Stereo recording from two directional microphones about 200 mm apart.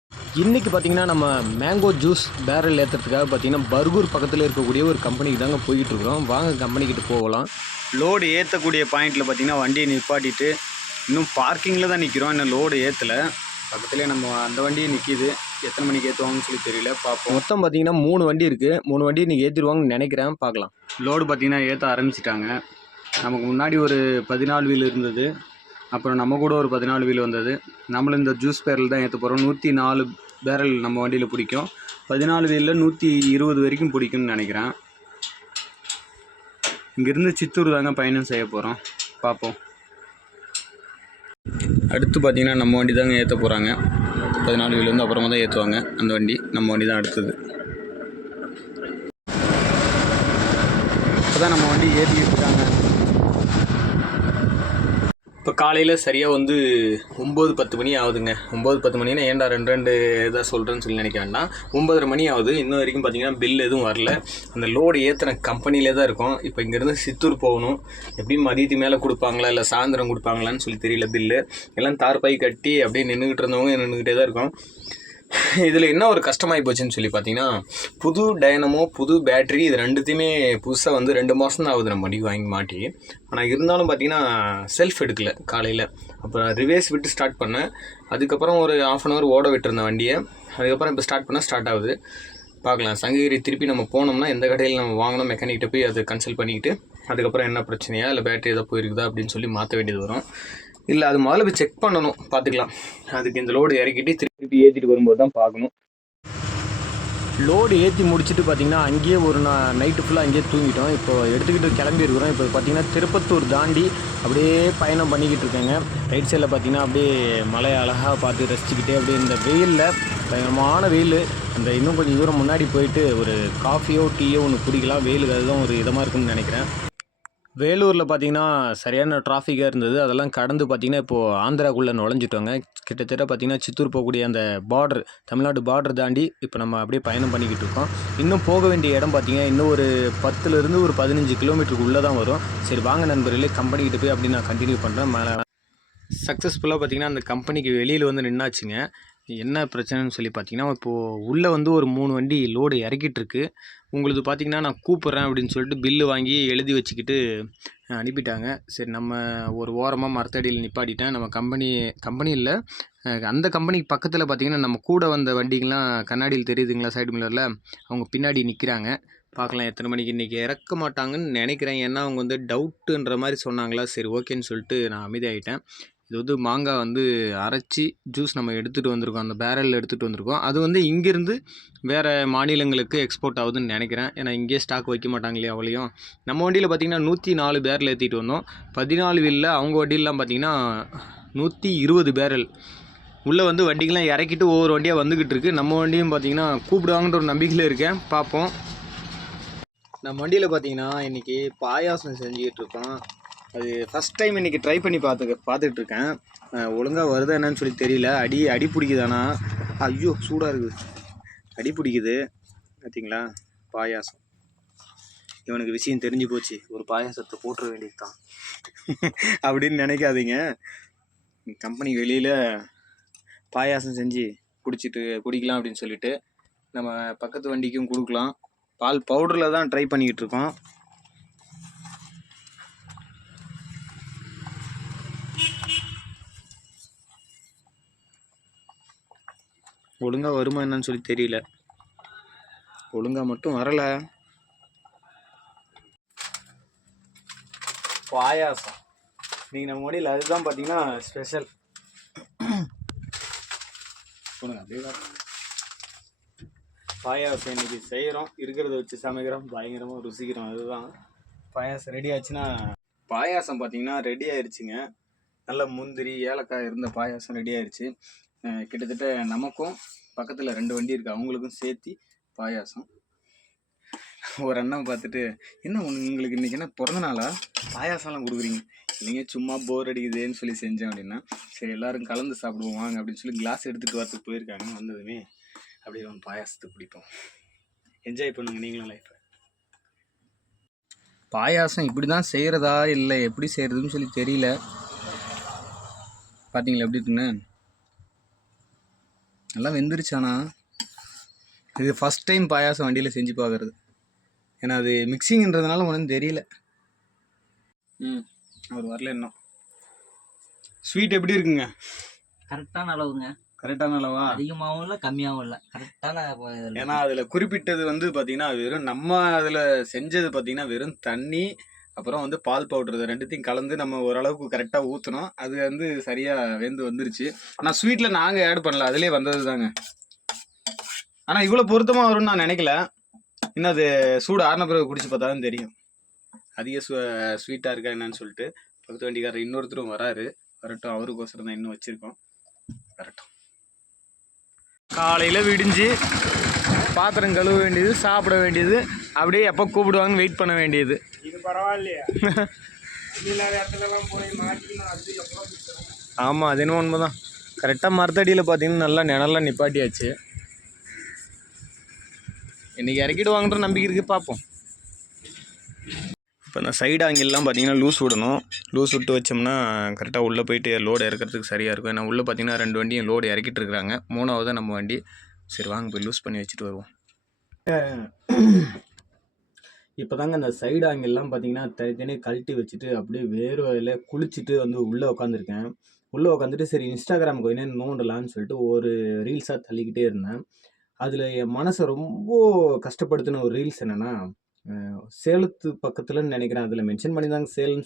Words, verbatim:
இன்றைக்கி பார்த்திங்கன்னா நம்ம மேங்கோ ஜூஸ் பேரல் ஏற்றுறதுக்காக பார்த்திங்கன்னா பர்கூர் பக்கத்தில் இருக்கக்கூடிய ஒரு கம்பெனிக்கு தாங்க போய்கிட்டுருக்குறோம். வாங்க கம்பெனிக்கிட்ட போகலாம். லோடு ஏற்றக்கூடிய பாயிண்டில் பார்த்திங்கன்னா வண்டியை நிப்பாட்டிட்டு இன்னும் பார்க்கிங்கில் தான் நிற்கிறோம். இன்னும் லோடு ஏற்றலை. பக்கத்துலேயே நம்ம அந்த வண்டியை நிற்கிது. எத்தனை மணிக்கு ஏற்றுவாங்கன்னு சொல்லி தெரியல, பார்ப்போம். மொத்தம் பார்த்திங்கன்னா மூணு வண்டி இருக்குது. மூணு வண்டி இன்றைக்கி ஏற்றிடுவாங்கன்னு நினைக்கிறேன், பார்க்கலாம். லோடு பார்த்திங்கன்னா ஏற்ற ஆரம்பிச்சிட்டாங்க. நமக்கு முன்னாடி ஒரு பதினாலு வீல் இருந்தது, அப்புறம் நம்ம கூட ஒரு பதினாலு வீல் வந்தது. நம்மளும் இந்த ஜூஸ் பேரல் தான் ஏற்ற போகிறோம். நூற்றி நாலு பேரல் நம்ம வண்டியில் பிடிக்கும். பதினாலு வீலில் நூற்றி இருபது வரைக்கும் பிடிக்கும்னு நினைக்கிறேன். இங்கேருந்து சித்தூர் தாங்க பயணம் செய்ய போகிறோம், பார்ப்போம். அடுத்து பார்த்திங்கன்னா நம்ம வண்டி தாங்க ஏற்ற போகிறாங்க. பதினாலு வீல் வந்து அப்புறமா தான் ஏற்றுவாங்க. அந்த வண்டி நம்ம வண்டி தான் அடுத்தது. இப்போ தான் நம்ம வண்டி ஏற்றிக்கிட்டு இருக்காங்க. இப்போ காலையில் சரியாக வந்து ஒம்பது பத்து மணி ஆகுதுங்க. ஒம்பது பத்து மணினா ஏன்டா ரெண்டு ரெண்டு இதாக சொல்கிறேன்னு சொல்லி நினைக்க வேண்டாம். ஒம்பதரை மணி ஆகுது. இன்னும் வரைக்கும் பார்த்திங்கன்னா பில் எதுவும் வரல. அந்த லோடு ஏற்றின கம்பெனிலே தான் இருக்கும். இப்போ இங்கேருந்து சித்தூர் போகணும். எப்படியும் மதியத்து மேலே கொடுப்பாங்களா இல்லை சாயந்தரம் கொடுப்பாங்களான்னு சொல்லி தெரியல. பில்லு எல்லாம் தார்பாய் கட்டி அப்படியே நின்றுக்கிட்டு இருந்தவங்க நின்றுக்கிட்டே தான் இருக்கும். இதில் என்ன ஒரு கஷ்டமாகி போச்சுன்னு சொல்லி பார்த்தீங்கன்னா, புது டைனமோ புது பேட்ரி இது ரெண்டுத்தையுமே புதுசாக வந்து ரெண்டு மாதம் தான் ஆகுது நம்ம வண்டி வாங்கி மாட்டி. ஆனால் இருந்தாலும் பார்த்தீங்கன்னா செல்ஃப் எடுக்கலை காலையில். அப்புறம் ரிவேர்ஸ் விட்டு ஸ்டார்ட் பண்ணேன். அதுக்கப்புறம் ஒரு ஆஃப் அன் ஹவர் ஓட விட்டுருந்தேன் வண்டியை. அதுக்கப்புறம் இப்போ ஸ்டார்ட் பண்ணால் ஸ்டார்ட் ஆகுது. பார்க்கலாம். சங்ககிரி திருப்பி நம்ம போனோம்னா எந்த கடையில் நம்ம வாங்கணும் மெக்கானிக்கிட்ட போய் அதை கன்சல்ட் பண்ணிக்கிட்டு அதுக்கப்புறம் என்ன பிரச்சனையா இல்லை பேட்ரி எதாவது போயிருக்குதா அப்படின்னு சொல்லி மாற்ற வேண்டியது வரும். இல்லை அது முதல்ல போய் செக் பண்ணணும், பார்த்துக்கலாம். அதுக்கு இந்த லோடு இறக்கிட்டு திருப்பி ஏற்றிட்டு வரும்போது தான் பார்க்கணும். லோடு ஏற்றி முடிச்சுட்டு பார்த்திங்கன்னா அங்கேயே ஒரு நான் நைட்டு ஃபுல்லாக அங்கேயே தூங்கிட்டோம். இப்போ எடுத்துக்கிட்டு கிளம்பி இருக்கிறோம். இப்போ பார்த்திங்கன்னா திருப்பத்தூர் தாண்டி அப்படியே பயணம் பண்ணிக்கிட்டு இருக்கேங்க. ரைட் சைடில் பார்த்திங்கன்னா அப்படியே மலை அழகாக பார்த்து ரசிச்சுக்கிட்டே அப்படியே இந்த வெயிலில் பயங்கரமான வெயில். அந்த இன்னும் கொஞ்சம் தூரம் முன்னாடி போயிட்டு ஒரு காஃபியோ டீயோ ஒன்று குடிக்கலாம். வெயிலுக்கு அதுதான் ஒரு இதமாக இருக்குன்னு நினைக்கிறேன். வேலூரில் பார்த்திங்கன்னா சரியான டிராஃபிக்காக இருந்தது. அதெல்லாம் கடந்து பார்த்திங்கன்னா இப்போது ஆந்திராக்குள்ளே நுழைஞ்சிட்டோங்க. கிட்டத்தட்ட பார்த்திங்கன்னா சித்தூர் போகக்கூடிய அந்த பார்டர், தமிழ்நாடு பார்டர் தாண்டி இப்போ நம்ம அப்படியே பயணம் பண்ணிக்கிட்டு இருக்கோம். இன்னும் போக வேண்டிய இடம் பார்த்திங்கன்னா இன்னும் ஒரு பத்துலேருந்து ஒரு பதினஞ்சு கிலோமீட்டருக்கு உள்ளே தான் வரும். சரி வாங்க நண்பர்களே, கம்பெனிக்கிட்ட போய் அப்படி நான் கண்டினியூ பண்ணுறேன். மேலே சக்ஸஸ்ஃபுல்லாக பார்த்திங்கன்னா அந்த கம்பெனிக்கு வெளியில் வந்து நின்னாச்சுங்க. என்ன பிரச்சனைன்னு சொல்லி பார்த்தீங்கன்னா, இப்போது உள்ளே வந்து ஒரு மூணு வண்டி லோடு இறக்கிட்டுருக்கு. உங்களுக்கு பார்த்திங்கன்னா நான் கூப்பிட்றேன் அப்படின்னு சொல்லிட்டு பில்லு வாங்கி எழுதி வச்சுக்கிட்டு அனுப்பிட்டாங்க. சரி நம்ம ஒரு ஓரமாக மரத்தடியில் நிப்பாட்டிட்டேன். நம்ம கம்பெனி கம்பெனி இல்லை அந்த கம்பெனிக்கு பக்கத்தில் பார்த்திங்கன்னா நம்ம கூட வந்த வண்டிங்கெலாம் கண்ணாடியில் தெரியுதுங்களா, சைடு மில்லரில் அவங்க பின்னாடி நிற்கிறாங்க. பார்க்கலாம் எத்தனை மணிக்கு இன்றைக்கி இறக்க மாட்டாங்கன்னு நினைக்கிறேன். ஏன்னா அவங்க வந்து டவுட்டுன்ற மாதிரி சொன்னாங்களா. சரி ஓகேன்னு சொல்லிட்டு நான் அமைதியாகிட்டேன். இது வந்து மாங்காய் வந்து அரைச்சி ஜூஸ் நம்ம எடுத்துகிட்டு வந்திருக்கோம். அந்த பேரலில் எடுத்துகிட்டு வந்திருக்கோம். அது வந்து இங்கேருந்து வேறு மாநிலங்களுக்கு எக்ஸ்போர்ட் ஆகுதுன்னு நினைக்கிறேன். ஏன்னா இங்கேயே ஸ்டாக் வைக்க மாட்டாங்களே அவ்வளையும். நம்ம வண்டியில் பார்த்திங்கன்னா நூற்றி நாலு பேரல் ஏற்றிட்டு வந்தோம். பதினாலு வீலில் அவங்க வண்டியெலாம் பார்த்திங்கன்னா நூற்றி இருபது பேரல். உள்ளே வந்து வண்டிக்கெலாம் இறக்கிட்டு ஒவ்வொரு வண்டியாக வந்துக்கிட்டு இருக்குது. நம்ம வண்டியும் பார்த்திங்கன்னா கூப்பிடுவாங்கன்ற ஒரு நம்பிக்கையில் இருக்கேன், பார்ப்போம். நம்ம வண்டியில் பார்த்திங்கன்னா இன்றைக்கி பாயாசம் செஞ்சுக்கிட்டு இருக்கோம். அது ஃபஸ்ட் டைம் இன்றைக்கி ட்ரை பண்ணி பார்த்து பார்த்துட்ருக்கேன். ஒழுங்காக வருதா என்னன்னு சொல்லி தெரியல. அடி அடி பிடிக்குதானா? ஐயோ சூடாக இருக்குது. அடி பிடிக்குது பார்த்தீங்களா? பாயாசம் இவனுக்கு விஷயம் தெரிஞ்சு போச்சு, ஒரு பாயாசத்தை போட்டுற வேண்டியது தான் அப்படின்னு நினைக்காதீங்க. கம்பெனி வெளியில் பாயாசம் செஞ்சு குடிச்சிட்டு குடிக்கலாம் அப்படின்னு சொல்லிட்டு நம்ம பக்கத்து வண்டிக்கும் கொடுக்கலாம். பால் பவுடரில் தான் ட்ரை பண்ணிக்கிட்டு இருக்கோம். ஒழுங்காக வருமா என்னன்னு சொல்லி தெரியல. ஒழுங்காக மட்டும் வரலை. பாயாசம் நீங்கள் நம்ம மொழியில் அதுதான் பார்த்தீங்கன்னா ஸ்பெஷல். பாயாசம் இன்றைக்கி செய்கிறோம், இருக்கிறத வச்சு சமைக்கிறோம், பயங்கரமாக ருசிக்கிறோம். அதுதான் பாயாசம் ரெடி ஆச்சுன்னா. பாயாசம் பார்த்தீங்கன்னா ரெடி ஆயிடுச்சுங்க. நல்ல முந்திரி ஏலக்காய் இருந்த பாயாசம் ரெடி ஆயிடுச்சு. கிட்டத்தட்ட நமக்கும் பக்கத்தில் ரெண்டு வண்டி இருக்குது, அவங்களுக்கும் சேர்த்து பாயாசம். ஒரு அண்ணன் பார்த்துட்டு, என்ன ஒன்று உங்களுக்கு இன்றைக்கி என்ன பிறந்த நாளா பாயாசம்லாம் கொடுக்குறீங்க? இல்லைங்க சும்மா போர் அடிக்குதுன்னு சொல்லி செஞ்சேன் அப்படின்னா, சரி எல்லோரும் கலந்து சாப்பிடுவோம் வாங்க அப்படின்னு சொல்லி கிளாஸ் எடுத்துகிட்டு வரத்துக்கு போயிருக்காங்க. வந்ததுமே அப்படியே நம்ம பாயாசத்தை பிடிப்போம், என்ஜாய் பண்ணுங்க நீங்களும் லைஃப்பை. பாயாசம் இப்படி தான் செய்கிறதா இல்லை எப்படி செய்கிறதுன்னு சொல்லி தெரியல. பார்த்தீங்களா எப்படி இருக்குன்னு? நல்லா வெந்துருச்சானா? இது ஃபஸ்ட் டைம் பாயாசம் வண்டியில் செஞ்சு பார்க்குறது. ஏன்னா அது மிக்சிங்கிறதுனால ஒன்றும் தெரியல. ம் அவர் வரல இன்னும். ஸ்வீட் எப்படி இருக்குங்க? கரெக்டான அளவுங்க. கரெக்டான அளவா? அதிகமாகவும் இல்லை கம்மியாகவும் இல்லை, கரெக்டான. ஏன்னா அதில் குறிப்பிட்டது வந்து பார்த்திங்கன்னா வெறும் நம்ம அதில் செஞ்சது பார்த்திங்கன்னா வெறும் தண்ணி அப்புறம் வந்து பால் பவுடர் ரெண்டுத்தையும் கலந்து நம்ம ஓரளவுக்கு கரெக்டாக ஊற்றணும். அது வந்து சரியாக வெந்து வந்துருச்சு. ஆனால் ஸ்வீட்டில் நாங்கள் ஆட் பண்ணல, அதிலே வந்தது தாங்க. ஆனால் இவ்வளோ பொருத்தமாக வரும்னு நான் நினைக்கல. இன்னும் அது சூடு ஆறின பிறகு குடிச்சு பார்த்தா தான் தெரியும் அதிக ஸ்வ ஸ்வீட்டாக இருக்கா என்னன்னு சொல்லிட்டு. பக்கத்து வண்டிக்காரர் இன்னொருத்தரும் வராரு, வரட்டும், அவருக்கோசரம் தான் இன்னும் வச்சுருக்கோம், வரட்டும். காலையில் விடிஞ்சு பாத்திரம் கழுவ வேண்டியது, சாப்பிட வேண்டியது, அப்படியே எப்போ கூப்பிடுவாங்கன்னு வெயிட் பண்ண வேண்டியது. இது பரவாயில்லையா? ஆமாம் அது என்ன உண்மைதான். கரெக்டாக மரத்தடியில் பார்த்தீங்கன்னா நல்லா நிழலாம் நிப்பாட்டியாச்சு. இன்றைக்கி இறக்கிடுவாங்கன்ற நம்பிக்கை இருக்குது, பார்ப்போம். இப்போ இந்த சைடு ஆங்கிலாம் பார்த்தீங்கன்னா லூஸ் விடணும். லூஸ் விட்டு வச்சோம்னா கரெக்டாக உள்ளே போயிட்டு லோடு இறக்கிறதுக்கு சரியாக இருக்கும். ஏன்னா உள்ளே பார்த்தீங்கன்னா ரெண்டு வண்டியும் லோடு இறக்கிட்டு இருக்கிறாங்க, மூணாவது நம்ம வண்டி. சரி வாங்க போய் லூஸ் பண்ணி வச்சுட்டு வருவோம். இப்போ தாங்க இந்த சைடு ஆங்கிலாம் பார்த்தீங்கன்னா தனித்தனியாக கழட்டி வச்சுட்டு அப்படியே வேர்வையில் குளிச்சுட்டு வந்து உள்ளே உட்காந்துருக்கேன். உள்ளே உட்காந்துட்டு சரி இன்ஸ்டாகிராமுக்கு என்னென்னு நோண்டலான்னு சொல்லிட்டு ஒரு ரீல்ஸாக தள்ளிக்கிட்டே இருந்தேன். அதில் என் மனசை ரொம்ப கஷ்டப்படுத்தின ஒரு ரீல்ஸ் என்னென்னா, சேலத்து பக்கத்துலன்னு நினைக்கிறேன், அதில் மென்ஷன் பண்ணி தாங்க சேலம்னு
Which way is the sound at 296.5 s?
15° right (ahead or behind).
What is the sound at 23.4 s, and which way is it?
A man's voice, 10° right (ahead or behind).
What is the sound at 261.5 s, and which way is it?
Speech, 25° right (ahead or behind).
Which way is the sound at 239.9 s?
Centre (ahead or behind).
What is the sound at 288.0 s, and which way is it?
Speech, centre (ahead or behind).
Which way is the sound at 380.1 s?
15° left (ahead or behind).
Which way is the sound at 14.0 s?
20° left (ahead or behind).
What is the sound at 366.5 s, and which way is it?
Speech, centre (ahead or behind).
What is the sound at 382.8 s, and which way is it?
A man's voice, 10° left (ahead or behind).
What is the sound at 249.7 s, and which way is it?
Speech, 25° right (ahead or behind).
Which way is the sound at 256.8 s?
20° right (ahead or behind).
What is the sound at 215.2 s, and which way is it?
Speech, 5° right (ahead or behind).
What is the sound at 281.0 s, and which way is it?
Speech, centre (ahead or behind).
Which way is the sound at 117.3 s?
30° left (ahead or behind).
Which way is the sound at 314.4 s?
25° right (ahead or behind).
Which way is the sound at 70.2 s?
Centre (ahead or behind).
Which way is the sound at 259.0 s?
20° right (ahead or behind).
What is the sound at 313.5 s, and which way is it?
Speech, 20° left (ahead or behind).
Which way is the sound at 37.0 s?
10° right (ahead or behind).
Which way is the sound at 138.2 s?
25° left (ahead or behind).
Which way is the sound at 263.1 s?
Centre (ahead or behind).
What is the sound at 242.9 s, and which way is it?
Speech, centre (ahead or behind).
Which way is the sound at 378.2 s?
15° left (ahead or behind).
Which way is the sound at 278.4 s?
45° right (ahead or behind).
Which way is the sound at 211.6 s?
5° right (ahead or behind).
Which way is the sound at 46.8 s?
10° right (ahead or behind).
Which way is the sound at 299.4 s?
15° right (ahead or behind).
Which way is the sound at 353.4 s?
45° left (ahead or behind).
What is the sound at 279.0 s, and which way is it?
A man's voice, centre (ahead or behind).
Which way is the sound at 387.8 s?
15° left (ahead or behind).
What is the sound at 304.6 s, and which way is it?
Speech, 15° right (ahead or behind).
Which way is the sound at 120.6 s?
25° left (ahead or behind).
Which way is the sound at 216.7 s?
20° right (ahead or behind).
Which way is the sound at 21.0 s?
5° left (ahead or behind).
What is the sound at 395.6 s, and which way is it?
A man's voice, 15° left (ahead or behind).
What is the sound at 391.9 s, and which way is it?
A man's voice, 15° left (ahead or behind).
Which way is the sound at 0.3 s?
20° left (ahead or behind).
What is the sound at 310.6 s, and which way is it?
Speech, 5° right (ahead or behind).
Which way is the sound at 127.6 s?
20° left (ahead or behind).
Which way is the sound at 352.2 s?
35° left (ahead or behind).